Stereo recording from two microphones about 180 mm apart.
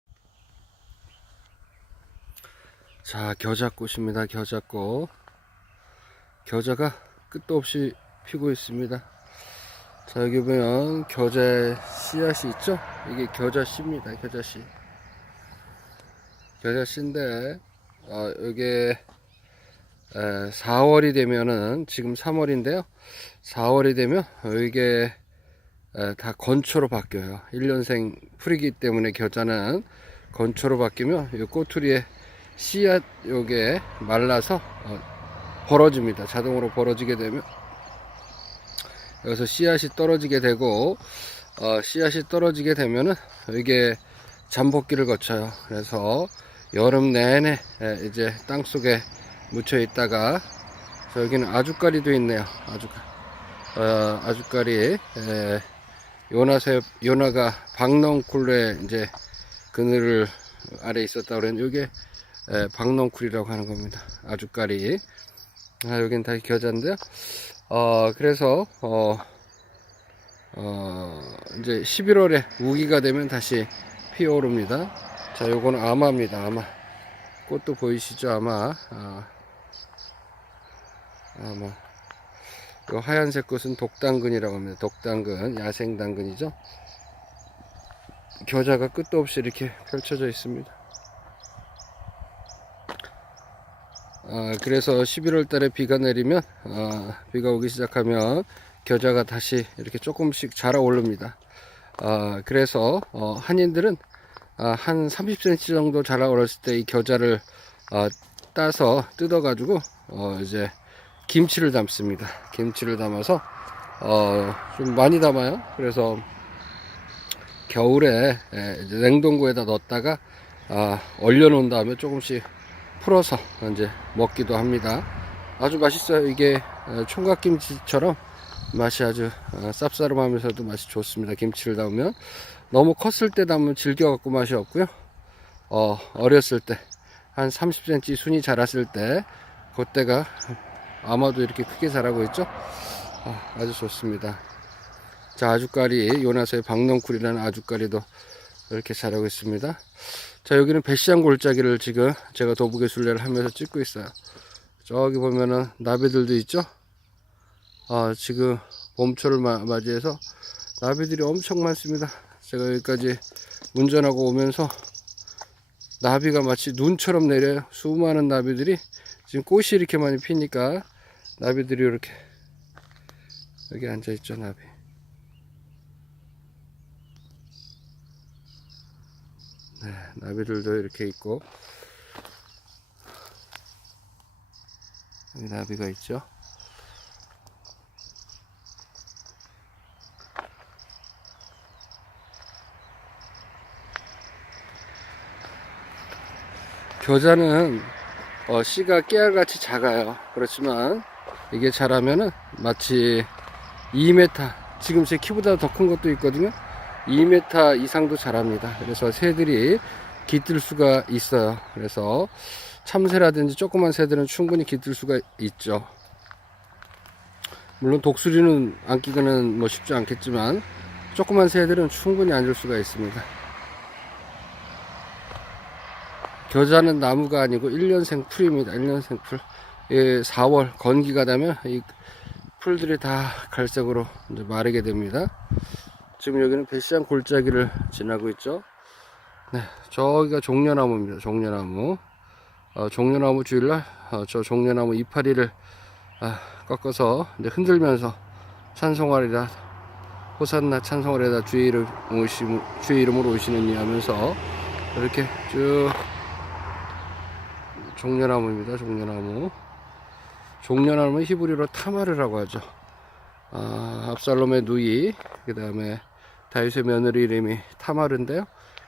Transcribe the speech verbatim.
자, 겨자꽃입니다. 겨자꽃. 겨자가 끝도 없이 피고 있습니다. 자, 여기 보면 겨자의 씨앗이 있죠? 이게 겨자씨입니다. 겨자씨. 겨자씨인데, 어, 이게 사월이 되면은, 지금 삼월인데요. 사월이 되면 이게 다 건초로 바뀌어요. 일 년생 풀이기 때문에 겨자는 건초로 바뀌면 이 꼬투리에 씨앗 요게 말라서 어, 벌어집니다. 자동으로 벌어지게 되면 여기서 씨앗이 떨어지게 되고 어, 씨앗이 떨어지게 되면은 이게 잠복기를 거쳐요. 그래서 여름 내내 에, 이제 땅 속에 묻혀 있다가 여기는 아주까리도 있네요. 아주까리, 어, 아주까리 에, 요나새 요나가 박넝쿨에 이제 그늘 아래 있었다 그랬는데 이게 에, 박넝쿨이라고 하는 겁니다. 아주까리. 아, 여긴 다 겨자인데요. 어, 그래서, 어, 어, 이제 십일월에 우기가 되면 다시 피어오릅니다. 자, 요거는 아마입니다. 아마. 꽃도 보이시죠? 아마. 아, 아마. 요 하얀색 꽃은 독당근이라고 합니다. 독당근. 야생당근이죠. 겨자가 끝도 없이 이렇게 펼쳐져 있습니다. 아, 그래서 십일월 달에 비가 내리면, 아, 비가 오기 시작하면 겨자가 다시 이렇게 조금씩 자라 오릅니다. 아, 그래서, 어, 한인들은, 아, 한 삼십 센티미터 정도 자라 올랐을 때 이 겨자를, 아, 따서 뜯어가지고, 어, 이제, 김치를 담습니다. 김치를 담아서, 어, 좀 많이 담아요. 그래서, 겨울에, 예, 이제 냉동고에다 넣었다가, 아, 얼려놓은 다음에 조금씩 풀어서 이제 먹기도 합니다. 아주 맛있어요. 이게 총각김치처럼 맛이 아주 쌉싸름하면서도 맛이 좋습니다. 김치를 담으면 너무 컸을 때 담으면 질겨갖고 맛이 없고요. 어, 어렸을 때 한 삼십 센티미터 순이 자랐을 때 그때가 아마도 이렇게 크게 자라고 있죠. 아, 아주 좋습니다. 자, 아주까리 요나서의 박넝쿨이라는 아주까리도 이렇게 자라고 있습니다. 자, 여기는 배시장 골짜기를 지금 제가 도부개 순례를 하면서 찍고 있어요. 저기 보면은 나비들도 있죠. 아, 지금 봄철을 마, 맞이해서 나비들이 엄청 많습니다. 제가 여기까지 운전하고 오면서 나비가 마치 눈처럼 내려요. 수많은 나비들이 지금 꽃이 이렇게 많이 피니까 나비들이 이렇게 여기 앉아 있죠. 나비. 네, 나비들도 이렇게 있고 여기 나비가 있죠. 겨자는 어, 씨가 깨알같이 작아요. 그렇지만 이게 자라면은 마치 이 미터, 지금 제 키보다 더 큰 것도 있거든요. 이 미터 이상도 자랍니다. 그래서 새들이 깃들 수가 있어요. 그래서 참새라든지 조그만 새들은 충분히 깃들 수가 있죠. 물론 독수리는 앉기는 뭐 쉽지 않겠지만 조그만 새들은 충분히 앉을 수가 있습니다. 겨자는 나무가 아니고 일 년생 풀입니다. 일 년생 풀. 예, 사월 건기가 되면 이 풀들이 다 갈색으로 이제 마르게 됩니다. 지금 여기는 배시장 골짜기를 지나고 있죠. 네, 저기가 종려나무입니다. 종려나무. 어, 종려나무 주일날 어, 저 종려나무 이파리를 아, 꺾어서 이제 흔들면서 찬송하리라 호산나 찬송하리라 주의 이름 오시무, 주의 이름으로 오시느니 하면서 이렇게 쭉 종려나무입니다. 종려나무. 종려나무는 히브리어로 타마르라고 하죠. 아, 압살롬의 누이, 그 다음에 다윗의 며느리 이름이 타마르인데요.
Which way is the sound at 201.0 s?
Centre (ahead or behind).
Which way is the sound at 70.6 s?
5° left (ahead or behind).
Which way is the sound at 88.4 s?
5° left (ahead or behind).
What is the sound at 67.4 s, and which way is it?
Speech, 10° left (ahead or behind).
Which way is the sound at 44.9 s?
5° left (ahead or behind).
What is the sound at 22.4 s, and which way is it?
Speech, 5° left (ahead or behind).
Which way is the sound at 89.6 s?
5° left (ahead or behind).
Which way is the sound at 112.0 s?
5° left (ahead or behind).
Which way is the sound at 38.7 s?
10° left (ahead or behind).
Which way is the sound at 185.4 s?
Centre (ahead or behind).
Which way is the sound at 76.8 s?
50° left (ahead or behind).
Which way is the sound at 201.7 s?
5° left (ahead or behind).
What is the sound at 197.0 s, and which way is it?
Speech, 5° left (ahead or behind).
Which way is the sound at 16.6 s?
5° left (ahead or behind).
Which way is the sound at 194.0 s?
55° right (ahead or behind).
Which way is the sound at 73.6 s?
65° right (ahead or behind).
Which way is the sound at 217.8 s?
10° left (ahead or behind).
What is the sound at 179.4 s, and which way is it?
Cricket, centre (ahead or behind).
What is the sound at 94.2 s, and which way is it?
Speech, 5° left (ahead or behind).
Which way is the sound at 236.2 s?
15° left (ahead or behind).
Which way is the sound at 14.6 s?
55° right (ahead or behind).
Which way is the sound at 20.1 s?
5° left (ahead or behind).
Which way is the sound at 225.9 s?
Centre (ahead or behind).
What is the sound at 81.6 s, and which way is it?
Speech, centre (ahead or behind).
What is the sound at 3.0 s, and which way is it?
Speech, 10° left (ahead or behind).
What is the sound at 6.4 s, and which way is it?
Speech, 10° left (ahead or behind).